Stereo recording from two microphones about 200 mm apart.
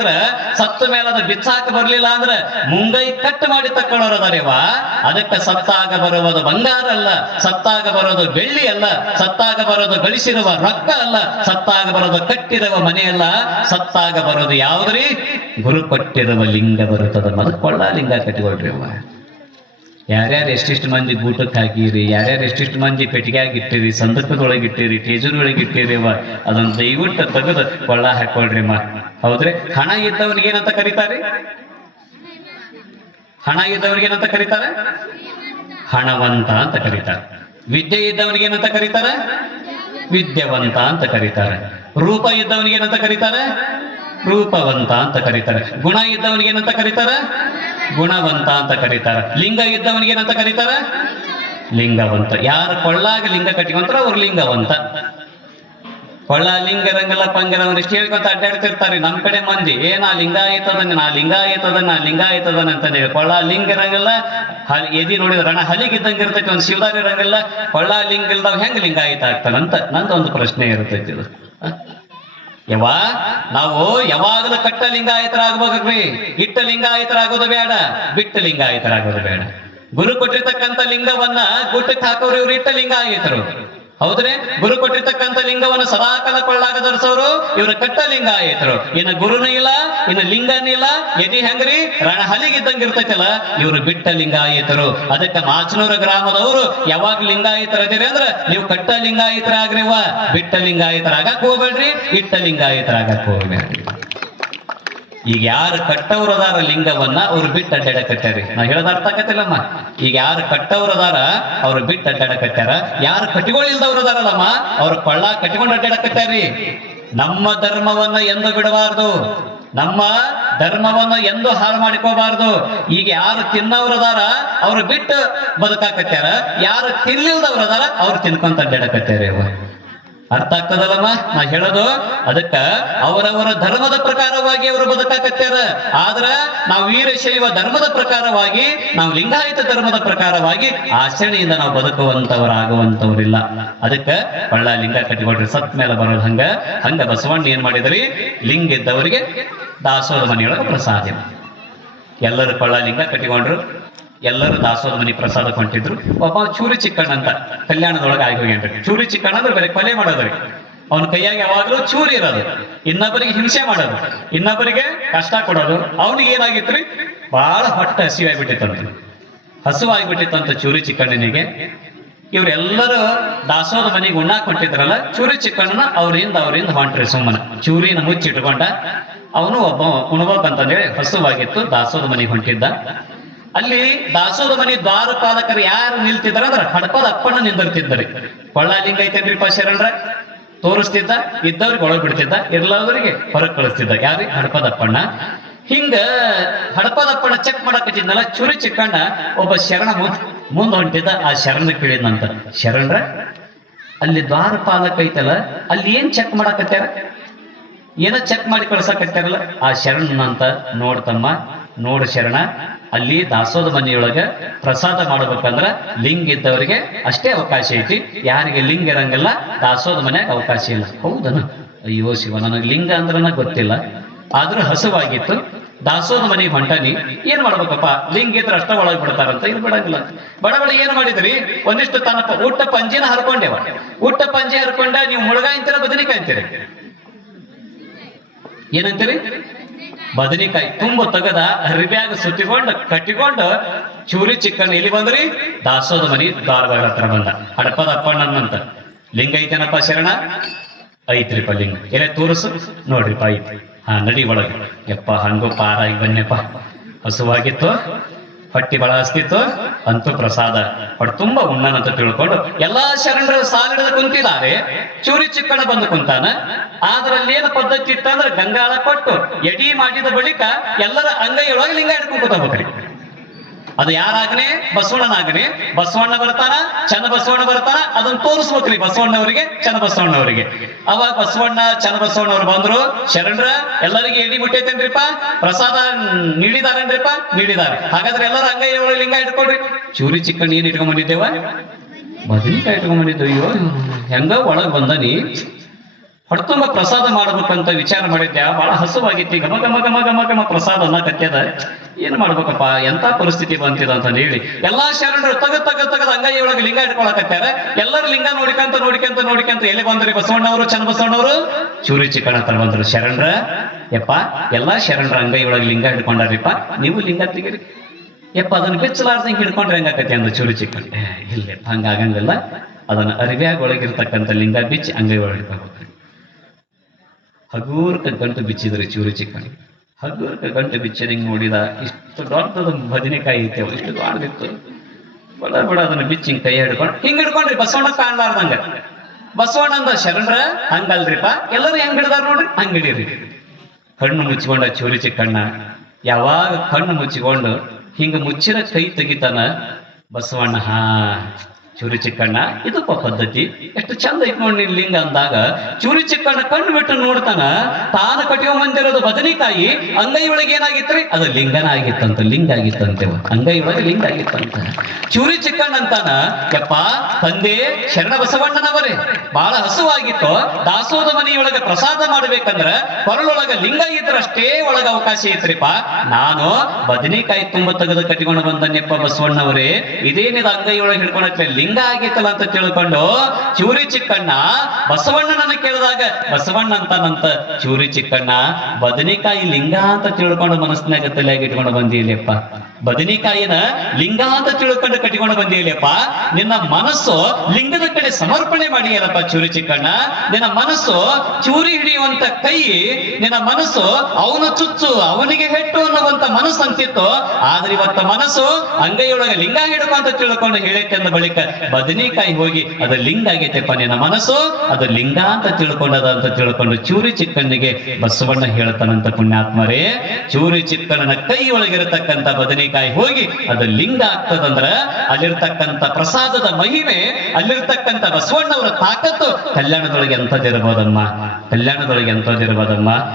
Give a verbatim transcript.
ಸತ್ತ ಮೇಲೆ ಅದ ಬಿಚ್ಚಾಕ ಬರ್ಲಿಲ್ಲ ಅಂದ್ರೆ ಮುಂಗೈ ಕಟ್ ಮಾಡಿ ತಕ್ಕೊಳ್ಳೋರದರೇವಾ. ಅದಕ್ಕೆ ಸತ್ತಾಗ ಬರುವುದು ಬಂಗಾರ ಅಲ್ಲ, ಸತ್ತಾಗ ಬರೋದು ಬೆಳ್ಳಿ ಅಲ್ಲ, ಸತ್ತಾಗ ಬರೋದು ಗಳಿಸಿರುವ ರೊಕ್ಕ ಅಲ್ಲ, ಸತ್ತಾಗ ಬರೋದು ಕಟ್ಟಿರುವ ಮನೆಯಲ್ಲ, ಸತ್ತಾಗ ಬರೋದು ಯಾವ್ದ್ರಿ? ಗುರು ಕೊಟ್ಟಿರುವ ಲಿಂಗ ಬರುತ್ತದ. ಮದ ಕೊಳ್ಳ ಲಿಂಗ ಕಟ್ಟಿಕೊಳ್ರಿ ಅವ. ಯಾರ್ಯಾರು ಎಷ್ಟಿಷ್ಟು ಮಂದಿ ಊಟಕ್ಕೆ ಹಾಕಿರಿ, ಯಾರ್ಯಾರು ಎಷ್ಟಿಷ್ಟು ಮಂದಿ ಪೆಟ್ಟಿಗೆಯಾಗಿ ಇಟ್ಟಿರಿ, ಸಂದರ್ಭದೊಳಗೆ ಇಟ್ಟಿರಿ, ಟೇಜರ್ದೊಳಗೆ ಇಟ್ಟಿರಿ ಅವ. ಅದನ್ನ ದಯವಿಟ್ಟು ತೆಗೆದು ಕೊಳ್ಳ ಹಾಕೊಳ್ರಿ ಅಮ್ಮ. ಹೌದ್ರಿ? ಹಣ ಇದ್ದವನಿಗೆ ಏನಂತ ಕರೀತಾರೆ? ಹಣ ಇದ್ದವನಿಗೆ ಏನಂತ ಕರೀತಾರೆ? ಹಣವಂತ ಅಂತ ಕರೀತಾರೆ. ವಿದ್ಯೆ ಇದ್ದವನಿಗೆ ಏನಂತ ಕರೀತಾರೆ? ವಿದ್ಯಾವಂತ ಅಂತ ಕರೀತಾರೆ. ರೂಪ ಇದ್ದವನಿಗೆ ಏನಂತ ಕರೀತಾರೆ? ರೂಪವಂತ ಅಂತ ಕರೀತಾರೆ. ಗುಣ ಇದ್ದವನಿಗೆ ಏನಂತ ಕರೀತಾರೆ? ಗುಣವಂತ ಅಂತ ಕರೀತಾರೆ. ಲಿಂಗ ಇದ್ದವನಿಗೆ ಏನಂತ ಕರೀತಾರೆ? ಲಿಂಗವಂತ. ಯಾರು ಕೊಳ್ಳಾಗ ಲಿಂಗ ಕಟ್ಟಿಕೊಂತಾರ ಅವ್ರು ಲಿಂಗವಂತ. ಕೊಳ್ಳ ಲಿಂಗ ರಂಗಲ್ಲ ಪಂಗರ ಎಷ್ಟು ಹೇಳ್ಕೊಂತ ಅಡ್ಡಾಡ್ತಿರ್ತಾರೆ ನಮ್ ಕಡೆ ಮಂದಿ. ಏನ ಲಿಂಗ ಆಯ್ತದನ್ನ ನಾ ಲಿಂಗ ಆಯ್ತದ ನಾ ಲಿಂಗ ಆಯ್ತದನ ಅಂತಾನೆ. ಕೊಳ್ಳ ಲಿಂಗ ರಂಗಲ್ಲ ಎದಿ ನೋಡಿದ ರಣ ಹಲಿಗಿದ್ದಂಗೆ ಇರ್ತೈತಿ. ಒಂದು ಶಿವದಾರಿ ರಂಗಲ್ಲ ಕೊಳ್ಳ ಲಿಂಗ ಇಲ್ದಾವ್ ಹೆಂಗ್ ಲಿಂಗ ಆಯ್ತ ಆಗ್ತಾನಂತ ನಂದೊಂದು ಪ್ರಶ್ನೆ ಇರ್ತೈತಿ. ಇದು ಯವಾ ನಾವು ಯಾವಾಗಲೂ ಕಟ್ಟ ಲಿಂಗಾಯತರಾಗ್ಬೇಕ್ರಿ. ಇಟ್ಟ ಲಿಂಗಾಯತರಾಗೋದು ಬೇಡ, ಬಿಟ್ಟ ಲಿಂಗಾಯತರಾಗೋದು ಬೇಡ. ಗುರು ಕೊಟ್ಟಿರ್ತಕ್ಕಂಥ ಲಿಂಗವನ್ನ ಗುಟ್ಟಕ್ಕೆ ಹಾಕೋರು ಇವ್ರು ಇಟ್ಟ ಲಿಂಗಾಯತರು. ಹೌದ್ರೆ? ಗುರು ಕೊಟ್ಟಿರ್ತಕ್ಕಂಥ ಲಿಂಗವನ್ನು ಸದಾಕಾಲ ಕೊಳ್ಳಾಗ ಧರಿಸೋರು ಇವ್ರ ಕಟ್ಟ ಲಿಂಗಾಯತರು. ಇನ್ನು ಗುರುನೂ ಇಲ್ಲ, ಇನ್ನು ಲಿಂಗನಿಲ್ಲ, ಎದಿ ಹೆಂಗ್ರಿ ರಣ ಹಲಿಗಿದ್ದಂಗೆ ಇರ್ತೈತಲ್ಲ, ಇವ್ರು ಬಿಟ್ಟ ಲಿಂಗಾಯತರು. ಅದಕ್ಕೆ ಮಾಚನೂರು ಗ್ರಾಮದವರು ಯಾವಾಗ ಲಿಂಗಾಯತರದಿರಿ ಅಂದ್ರೆ ನೀವು ಕಟ್ಟ ಲಿಂಗಾಯತರಾಗ್ರಿವ, ಬಿಟ್ಟ ಲಿಂಗಾಯತರಾಗಕ್ ಹೋಗ್ಬೇಡ್ರಿ, ಇಟ್ಟ ಲಿಂಗಾಯತರಾಗಕ್ ಹೋಗ್ಬೇಡ್ರಿ. ಈಗ ಯಾರು ಕಟ್ಟವ್ರದಾರ ಲಿಂಗವನ್ನ ಅವ್ರು ಬಿಟ್ಟು ಅಡ್ಡಾಡ ಕಟ್ಟಾರಿ. ನಾ ಹೇಳೋದ ಅರ್ಥ ಆಗತ್ತಿಲ್ಲಮ್ಮ. ಈಗ ಯಾರು ಕಟ್ಟವ್ರದಾರ ಅವ್ರು ಬಿಟ್ಟು ಅಡ್ಡಾಡ ಕಟ್ಟಾರ. ಯಾರು ಕಟ್ಟಿಗಳಿಲ್ದವ್ರದಾರಲ್ಲಮ್ಮ ಅವ್ರು ಕೊಳ್ಳ ಕಟ್ಟಿಕೊಂಡು ಅಡ್ಡಾಡ ಕಟ್ಟಾರಿ. ನಮ್ಮ ಧರ್ಮವನ್ನ ಎಂದು ಬಿಡಬಾರ್ದು, ನಮ್ಮ ಧರ್ಮವನ್ನ ಎಂದು ಹಾಳು ಮಾಡಿಕೋಬಾರ್ದು. ಈಗ ಯಾರು ತಿನ್ನವ್ರದಾರ ಅವ್ರು ಬಿಟ್ಟು ಬದುಕಾಕತ್ಯಾರ, ಯಾರು ತಿನ್ಲಿಲ್ದವ್ರದಾರ ಅವ್ರು ತಿನ್ಕೊಂತ ಅಡ್ಡಾಡ ಕಟ್ಟಾರಿ. ಅವ ಅರ್ಥ ಆಗ್ತದಲ್ಲಮ್ಮ ನಾ ಹೇಳೋದು? ಅದಕ್ಕ ಅವರವರ ಧರ್ಮದ ಪ್ರಕಾರವಾಗಿ ಅವರು ಬದುಕಾಕತ್ಯಾರ. ಆದ್ರ ನಾವು ವೀರಶೈವ ಧರ್ಮದ ಪ್ರಕಾರವಾಗಿ, ನಾವು ಲಿಂಗಾಯತ ಧರ್ಮದ ಪ್ರಕಾರವಾಗಿ ಆಚರಣೆಯಿಂದ ನಾವು ಬದುಕುವಂತವರಾಗುವಂತವ್ರಿಲ್ಲ. ಅದಕ್ಕ ಕೊಳ್ಳ ಲಿಂಗ ಕಟ್ಟಿಕೊಡ್ರಿ. ಸತ್ ಮೇಲೆ ಬರೋದು ಹಂಗ ಹಂಗ ಬಸವಣ್ಣ ಏನ್ ಮಾಡಿದ್ರಿ? ಲಿಂಗ ಇದ್ದವರಿಗೆ ದಾಸೋಹ ಮನೆಯೊಳಗೆ ಪ್ರಸಾದ. ಎಲ್ಲರೂ ಕೊಳ್ಳ ಲಿಂಗ ಕಟ್ಟಿಕೊಂಡ್ರು, ಎಲ್ಲರೂ ದಾಸೋಹ ಮನಿ ಪ್ರಸಾದ ಕೊಂಡಿದ್ರು. ಒಬ್ಬ ಚೂರಿ ಚಿಕ್ಕಣ್ಣ ಅಂತ ಕಲ್ಯಾಣದೊಳಗೆ ಆಗಿ ಹೋಗ್ಯಾನ್ರಿ. ಚೂರಿ ಚಿಕ್ಕಣ್ಣ ಅಂದ್ರೆ ಬೇರೆ ಕೊಲೆ ಮಾಡೋದ್ರಿ. ಅವನ ಕೈಯಾಗ ಯಾವಾಗಲೂ ಚೂರಿ ಇರೋದು, ಇನ್ನೊಬ್ಬರಿಗೆ ಹಿಂಸೆ ಮಾಡೋದು, ಇನ್ನೊಬ್ಬರಿಗೆ ಕಷ್ಟ ಕೊಡೋದು. ಅವನಿಗೆ ಏನಾಗಿತ್ರಿ? ಬಹಳ ಹೊಟ್ಟೆ ಹಸಿವಾಗ್ಬಿಟ್ಟಿತ್ತಂತ, ಹಸುವಾಗಿಬಿಟ್ಟಿತ್ತಂತ ಚೂರಿ ಚಿಕ್ಕಣ್ಣನಿಗೆ. ಇವ್ರೆಲ್ಲರೂ ದಾಸೋಹ ಮನೆಗೆ ಉಣ್ಣಾಕ್ ಹೊಂಟಿದ್ರಲ್ಲ, ಚೂರಿ ಚಿಕ್ಕಣ್ಣನ ಅವ್ರಿಂದ ಅವ್ರಿಂದ ಹೊಂಟ್ರಿ. ಸುಮ್ಮನ ಚೂರಿನ ಮುಚ್ಚಿಟ್ಕೊಂಡ ಅವನು ಒಬ್ಬ ಉಣ್ಬೇಕಂತಂದೇಳಿ ಹಸುವಾಗಿತ್ತು, ದಾಸೋಹ ಮನೆಗೆ ಹೊಂಟಿದ್ದ. ಅಲ್ಲಿ ದಾಸೋಹ ಮನಿ ದ್ವಾರಪಾಲಕರು ಯಾರು ನಿಲ್ತಿದ್ರ ಅಂದ್ರ ಹಡಪದ ಅಪ್ಪಣ್ಣ ನಿಂದಿರ್ತಿದ್ರಿ. ಕೊಳ್ಳ ಲಿಂಗ ಐತೇನ್ರಿಪ್ಪ ಶರಣರ ತೋರಿಸ್ತಿದ್ದ, ಇದ್ದವ್ರಿಗೆ ಒಳಗ್ ಬಿಡ್ತಿದ್ದ, ಇರ್ಲಾದವ್ರಿಗೆ ಹೊರಗ್ ಕಳಿಸ್ತಿದ್ದ. ಯಾರಿ? ಹಡಪದ ಅಪ್ಪಣ್ಣ. ಹಿಂಗ ಹಡಪದ ಅಪ್ಪಣ್ಣ ಚೆಕ್ ಮಾಡಕತ್ತಿದ್ನಲ್ಲ, ಚೂರಿ ಚಿಕ್ಕಣ್ಣ ಒಬ್ಬ ಶರಣ ಮುಂದ್ ಮುಂದ್ ಹೊಂಟಿದ್ದ. ಆ ಶರಣ ಕೇಳಿದ್ನಂತ, ಶರಣರ ಅಲ್ಲಿ ದ್ವಾರಪಾಲಕ ಐತಲ್ಲ, ಅಲ್ಲಿ ಏನ್ ಚೆಕ್ ಮಾಡಕತ್ಯಾರ? ಏನೋ ಚೆಕ್ ಮಾಡಿ ಕಳ್ಸಕತ್ಯಾರಲ್ಲ. ಆ ಶರಣನಂತ, ನೋಡ್ತಮ್ಮ ನೋಡು ಶರಣ, ಅಲ್ಲಿ ದಾಸೋಹ ಮನೆಯೊಳಗ ಪ್ರಸಾದ ಮಾಡ್ಬೇಕಂದ್ರ ಲಿಂಗ ಇದ್ದವರಿಗೆ ಅಷ್ಟೇ ಅವಕಾಶ ಐತಿ, ಯಾರಿಗೆ ಲಿಂಗ ಇರಂಗಿಲ್ಲ ದಾಸೋಹ ಮನ್ಯಾಗ ಅವಕಾಶ ಇಲ್ಲ. ಹೌದನ? ಅಯ್ಯೋ ಶಿವ, ನನಗೆ ಲಿಂಗ ಅಂದ್ರನ ಗೊತ್ತಿಲ್ಲ, ಆದ್ರೂ ಹಸುವಾಗಿತ್ತು. ದಾಸೋಹ ಮನೆಗೆ ಹೊಂಟಾನಿ, ಏನ್ ಮಾಡ್ಬೇಕಪ್ಪ, ಲಿಂಗ ಇದ್ರೆ ಅಷ್ಟ ಒಳಗೆ ಬಿಡ್ತಾರಂತ, ಇದು ಬಿಡಂಗಿಲ್ಲ. ಬಡಬಡ ಏನ್ ಮಾಡಿದ್ರಿ, ಒಂದಿಷ್ಟು ತನ್ನ ಊಟ ಪಂಜಿನ ಹರ್ಕೊಂಡೇವ. ಊಟ ಪಂಜಿ ಹರ್ಕೊಂಡ ನೀವು ಮುಳುಗಾಯಿ ಅಂತೀರ ಬದನಿಕಾಯಿ ಅಂತೀರಿ? ಏನಂತೀರಿ? ಬದನಿಕಾಯಿ ತುಂಬ ತೆಗದ ಅರಿಬ್ಯಾಗ ಸುತ್ತಿಕೊಂಡು ಕಟ್ಟಿಕೊಂಡು ಚೂರಿ ಚಿಕ್ಕಣ್ಣ ಇಲ್ಲಿ ಬಂದ್ರಿ, ದಾಸೋದ ಮನಿ ದಾರವಾಡ ಹತ್ರ ಬಂದ. ಹಡಪದ ಅಪ್ಪಣ್ಣನಂತ, ಲಿಂಗ ಐತೇನಪ್ಪ ಶರಣ? ಐತ್ರಿಪ್ಪ ಲಿಂಗ. ಎಲ್ಲ ತೋರಿಸು ನೋಡ್ರಿಪ್ಪ ಐತಿ. ಹಾ ನಡಿ ಒಳಗೆ. ಯಪ್ಪ ಹಂಗು ಪಾರ ಈಗ ಬನ್ಯಪ್ಪ, ಹಸುವಾಗಿತ್ತು, ಹೊಟ್ಟಿ ಬಳ ಹಸ್ತಿತ್ತು, ಅಂತೂ ಪ್ರಸಾದ ಹೊಟ್ಟೆ ತುಂಬಾ ಉಣ್ಣನಂತ ತಿಳ್ಕೊಂಡು ಎಲ್ಲಾ ಶರಣರು ಸಾಲಿಡದ ಕುಂತಿದ್ದಾರೆ. ಚೂರಿ ಚಿಕ್ಕಣ ಬಂದು ಕುಂತಾನ. ಅದ್ರಲ್ಲಿ ಏನು ಪದ್ಧತಿ ಇತ್ತಂದ್ರೆ ಗಂಗಾಳ ಕೊಟ್ಟು ಎಡಿ ಮಾಡಿದ ಬಳಿಕ ಎಲ್ಲರ ಅಂಗೈಯೊಳಗೆ ಲಿಂಗ ಹಿಡ್ಕೊಂಡು ಕೂತಾಗ್ಬೇಕ್ರಿ. ಅದು ಯಾರಾಗನೆ? ಬಸವಣ್ಣನಾಗನೆ. ಬಸವಣ್ಣ ಬರ್ತಾನ, ಚನ್ನ ಬಸವಣ್ಣ ಬರ್ತಾನ, ಅದನ್ನ ತೋರಿಸ್ಬೇಕ್ರಿ ಬಸವಣ್ಣವರಿಗೆ, ಚನ್ನ ಬಸವಣ್ಣವರಿಗೆ. ಅವಾಗ ಬಸವಣ್ಣ ಚನ್ನ ಬಸವಣ್ಣವ್ರು ಬಂದ್ರು. ಶರಣರ ಎಲ್ಲರಿಗೆ ಎಡಿ ಮುಟ್ಟೈತೇನ್ರಿಪ್ಪ? ಪ್ರಸಾದ ನೀಡಿದಾರೇನ್ರಿಪ್ಪ? ನೀಡಿದಾರೆ. ಹಾಗಾದ್ರೆ ಎಲ್ಲರ ಅಂಗೈ ಒಳಗೆ ಲಿಂಗ ಇಟ್ಕೊಡ್ರಿ. ಚೂರಿ ಚಿಕ್ಕಣ್ಣ ಏನ್ ಇಟ್ಕೊಂಡ್ ಬಂದಿದ್ದೇವ? ಬದನಿಕಾಯಿ ಇಟ್ಕೊಂಡ್ ಬಂದಿದ್ದೇವೆ. ಅಯ್ಯೋ ಹೆಂಗ ಒಳಗ್ ಬಂದನಿ, ಹೊಡ್ತುಂಬ ಪ್ರಸಾದ ಮಾಡ್ಬೇಕಂತ ವಿಚಾರ ಮಾಡಿದ್ದೆ. ಬಹಳ ಹಸುವಾಗಿತ್ತು. ಗಮ ಗಮ ಗಮ ಗಮ ಗಮ ಪ್ರಸಾದ ಅನ್ನ ಕತ್ಯದ. ಏನ್ ಮಾಡ್ಬೇಕಪ್ಪ, ಎಂತ ಪರಿಸ್ಥಿತಿ ಬಂತಿದ ಅಂತ ಹೇಳಿ ಎಲ್ಲಾ ಶರಣರು ತಗ ತಗ ತಗದ ಅಂಗೈ ಒಳಗೆ ಲಿಂಗ ಇಟ್ಕೊಳಕತ್ಯಾರ. ಎಲ್ಲರೂ ಲಿಂಗ ನೋಡಿಕಂತ ನೋಡಿಕಂತ ನೋಡಿಕಂತ ಎಲ್ಲಿ ಬಂದ್ರಿ ಬಸವಣ್ಣವರು, ಚನ್ನ ಬಸವಣ್ಣವರು? ಚೂರಿ ಚಿಕ್ಕಣ್ಣ ಹತ್ರ ಬಂದ್ರು. ಶರಣರ ಯಪ್ಪ ಎಲ್ಲಾ ಶರಣರ ಅಂಗೈ ಒಳಗೆ ಲಿಂಗ ಹಿಡ್ಕೊಂಡಾರಿಪ್ಪ, ನೀವು ಲಿಂಗ ತೆಗಿರಿ. ಯಪ್ಪ ಅದನ್ನ ಬೆಚ್ಚಲಾರ್ದಂಗೆ ಹಿಡ್ಕೊಂಡ್ರೆ ಹೆಂಗಾಕತಿ ಅಂದ ಚೂರಿ ಚಿಕ್ಕಣ್ಣ. ಇಲ್ಲಪ್ಪ ಹಂಗ ಆಗಂಗಿಲ್ಲ, ಅದನ್ನ ಅರಿವ್ಯಾಗ ಒಳಗಿರ್ತಕ್ಕಂಥ ಲಿಂಗ ಬಿಚ್ಚಿ ಅಂಗೈ ಒಳಗೆ ಹಿಡ್ಕೋಬೇಕ್ರಿ. ಹಗೂರ್ಕ ಗಂಟು ಬಿಚ್ಚಿದ್ರಿ ಚೂರಿ ಚಿಕ್ಕಣ್ಣಿಗೆ. ಹಗೂರ್ಕ ಗಂಟು ಬಿಚ್ಚದಂಗೆ ನೋಡಿದ. ಇಷ್ಟು ದೊಡ್ಡದ ಬದನೆಕಾಯಿ ಐತೆವ, ಇಷ್ಟು ದೊಡ್ಡದಿತ್ತು. ಬಡ ಬಡ ಅದನ್ನ ಬಿಚ್ಚಿ ಹಿಂಗ್ ಕೈ ಹಿಡ್ಕೊಂಡು ಹಿಂಗ್ ಹಿಡ್ಕೊಂಡ್ರಿ ಬಸವಣ್ಣ ಕಾಣ್ಲಾರ್ದಂಗ. ಬಸವಣ್ಣ ಅಂದ ಶರಣರ ಹಂಗಲ್ರಿಪ್ಪ, ಎಲ್ಲರೂ ಹೆಂಗ್ ಹಿಡ್ದಾರ ನೋಡ್ರಿ, ಹಂಗ್ ಹಿಡೀರಿ. ಕಣ್ಣು ಮುಚ್ಚಿಕೊಂಡ ಚೂರಿ ಚಿಕ್ಕಣ್ಣ. ಯಾವಾಗ ಕಣ್ಣು ಮುಚ್ಚಿಕೊಂಡು ಹಿಂಗ ಮುಚ್ಚಿರ ಕೈ ತೆಗಿತಾನ ಬಸವಣ್ಣ. ಹಾ ಚೂರಿ ಚಿಕ್ಕಣ್ಣ ಇದಪ್ಪ ಪದ್ಧತಿ, ಎಷ್ಟು ಚಂದ ಐತ್ ನೋಡಿ ಲಿಂಗ ಅಂದಾಗ ಚೂರಿ ಚಿಕ್ಕಣ್ಣ ಕಣ್ಣು ಬಿಟ್ಟು ನೋಡ್ತಾನ. ತಾನು ಕಟ್ಟಿಯೋ ಮಂದಿರೋದು ಬದನಿಕಾಯಿ, ಅಂಗೈ ಒಳಗೆ ಏನಾಗಿತ್ರಿ? ಅದು ಲಿಂಗನ ಆಗಿತ್ತಂತ, ಲಿಂಗ ಆಗಿತ್ತಂತೆ, ಅಂಗೈ ಒಳಗೆ ಲಿಂಗ ಆಗಿತ್ತಂತ. ಚೂರಿ ಚಿಕ್ಕಣ್ಣ ಅಂತಾನ, ಯಪ್ಪ ತಂದೆ ಶರಣ ಬಸವಣ್ಣನವರೇ, ಬಹಳ ಹಸುವಾಗಿತ್ತು, ದಾಸೋದ ಮನೆಯೊಳಗೆ ಪ್ರಸಾದ ಮಾಡ್ಬೇಕಂದ್ರ ಕೊರಳೊಳಗ ಲಿಂಗ ಇದ್ರಷ್ಟೇ ಒಳಗ ಅವಕಾಶ ಐತ್ರಿಪ್ಪ. ನಾನು ಬದನಿಕಾಯಿ ತುಂಬ ತೆಗೆದು ಕಟ್ಟಿಕೊಂಡು ಬಂದನ್ಯಪ್ಪ ಬಸವಣ್ಣವರೇ, ಇದೇನಿದ ಅಂಗೈ ಒಳಗೆ ಹಿಡ್ಕೊಳಕ್ಕೆ ಲಿಂಗ ಆಗೈತಲ್ಲ ಅಂತ ತಿಳ್ಕೊಂಡು ಚೂರಿ ಚಿಕ್ಕಣ್ಣ ಬಸವಣ್ಣನನ್ನ ಕೇಳಿದಾಗ ಬಸವಣ್ಣ ಅಂತಾನಂತ, ಚೂರಿ ಚಿಕ್ಕಣ್ಣ ಬದನಿಕಾಯಿ ಲಿಂಗ ಅಂತ ತಿಳ್ಕೊಂಡು ಮನಸ್ಸಿನಾಗ ತಲೆಯಾಗಿ ಇಟ್ಕೊಂಡು ಬಂದಿಲ್ಲಪ್ಪ, ಬದನಿಕಾಯಿನ ಲಿಂಗ ಅಂತ ತಿಳ್ಕೊಂಡು ಕಟ್ಟಿಕೊಂಡು ಬಂದಿಲ್ಲಪ್ಪ. ನಿನ್ನ ಮನಸ್ಸು ಲಿಂಗದ ಕಡೆ ಸಮರ್ಪಣೆ ಮಾಡಿಯಲ್ಲಪ್ಪ ಚೂರಿ ಚಿಕ್ಕಣ್ಣ. ನಿನ್ನ ಮನಸ್ಸು ಚೂರಿ ಹಿಡಿಯುವಂತ ಕೈ, ನಿನ್ನ ಮನಸ್ಸು ಅವನು ಚುಚ್ಚು ಅವನಿಗೆ ಹೆಟ್ಟು ಅನ್ನುವಂತ ಮನಸ್ಸು ಅಂತಿತ್ತು. ಆದ್ರೆ ಇವತ್ತ ಮನಸ್ಸು ಅಂಗೈಯೊಳಗೆ ಲಿಂಗ ಹಿಡ್ಕೊಂತ ತಿಳ್ಕೊಂಡು ಹೇಳೈತೆ ಅಂದ ಬಳಿಕ ಬದನಿಕಾಯಿ ಹೋಗಿ ಅದು ಲಿಂಗ ಆಗೈತೆಪ್ಪ, ನಿನ್ನ ಮನಸ್ಸು ಅದು ಲಿಂಗ ಅಂತ ತಿಳ್ಕೊಂಡದ ಅಂತ ತಿಳ್ಕೊಂಡು ಚೂರಿ ಚಿಕ್ಕಣ್ಣಿಗೆ ಬಸವಣ್ಣ ಹೇಳ್ತಾನಂತ. ಪುಣ್ಯಾತ್ಮರೇ, ಚೂರಿ ಚಿಕ್ಕಣ್ಣನ ಕೈ ಒಳಗಿರತಕ್ಕಂತ ಬದನಿಕಾಯಿ ಹೋಗಿ ಅದು ಲಿಂಗ ಆಗ್ತದಂದ್ರ ಅಲ್ಲಿರ್ತಕ್ಕಂಥ ಪ್ರಸಾದದ ಮಹಿಮೆ, ಅಲ್ಲಿರ್ತಕ್ಕಂಥ ಬಸವಣ್ಣವರ ತಾಕತ್ತು ಕಲ್ಯಾಣದೊಳಗೆ ಎಂಥದಿರ್ಬೋದಮ್ಮ, ಕಲ್ಯಾಣದೊಳಗೆ ಎಂಥದಿರ್ಬೋದಮ್ಮ.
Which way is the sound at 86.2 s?
65° right (ahead or behind).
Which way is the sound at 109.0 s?
20° right (ahead or behind).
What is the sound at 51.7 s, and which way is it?
A man's voice, 20° right (ahead or behind).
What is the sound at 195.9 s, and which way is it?
A man's voice, 20° right (ahead or behind).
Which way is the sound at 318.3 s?
20° right (ahead or behind).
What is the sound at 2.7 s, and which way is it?
A man's voice, 15° right (ahead or behind).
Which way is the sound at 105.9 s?
20° right (ahead or behind).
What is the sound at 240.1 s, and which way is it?
A man's voice, 20° right (ahead or behind).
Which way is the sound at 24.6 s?
65° right (ahead or behind).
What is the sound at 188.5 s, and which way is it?
A man's voice, 20° right (ahead or behind).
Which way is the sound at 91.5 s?
20° right (ahead or behind).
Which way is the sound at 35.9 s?
20° right (ahead or behind).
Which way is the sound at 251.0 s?
20° right (ahead or behind).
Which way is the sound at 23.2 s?
20° right (ahead or behind).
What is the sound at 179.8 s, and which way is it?
A man's voice, 20° right (ahead or behind).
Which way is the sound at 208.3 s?
15° right (ahead or behind).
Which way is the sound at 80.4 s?
20° right (ahead or behind).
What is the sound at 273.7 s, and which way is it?
A man's voice, 20° right (ahead or behind).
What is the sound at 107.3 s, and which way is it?
A man's voice, 20° right (ahead or behind).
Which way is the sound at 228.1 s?
20° right (ahead or behind).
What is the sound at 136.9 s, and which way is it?
A man's voice, 20° right (ahead or behind).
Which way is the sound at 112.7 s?
65° right (ahead or behind).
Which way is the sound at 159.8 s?
20° right (ahead or behind).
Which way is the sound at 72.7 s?
20° right (ahead or behind).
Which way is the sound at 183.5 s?
20° right (ahead or behind).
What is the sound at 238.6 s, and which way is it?
A man's voice, 20° right (ahead or behind).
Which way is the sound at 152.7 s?
20° right (ahead or behind).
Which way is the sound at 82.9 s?
20° right (ahead or behind).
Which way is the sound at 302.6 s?
20° right (ahead or behind).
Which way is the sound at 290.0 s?
20° right (ahead or behind).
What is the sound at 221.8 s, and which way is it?
A man's voice, 20° right (ahead or behind).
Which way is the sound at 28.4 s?
20° right (ahead or behind).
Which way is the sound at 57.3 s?
20° right (ahead or behind).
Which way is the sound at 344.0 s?
20° right (ahead or behind).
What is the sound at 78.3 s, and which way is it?
A man's voice, 65° right (ahead or behind).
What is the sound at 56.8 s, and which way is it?
A man's voice, 65° right (ahead or behind).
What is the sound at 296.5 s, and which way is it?
A man's voice, 20° right (ahead or behind).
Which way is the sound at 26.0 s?
25° right (ahead or behind).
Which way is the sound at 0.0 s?
20° right (ahead or behind).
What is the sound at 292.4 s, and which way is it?
Speech, 60° right (ahead or behind).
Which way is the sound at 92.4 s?
65° right (ahead or behind).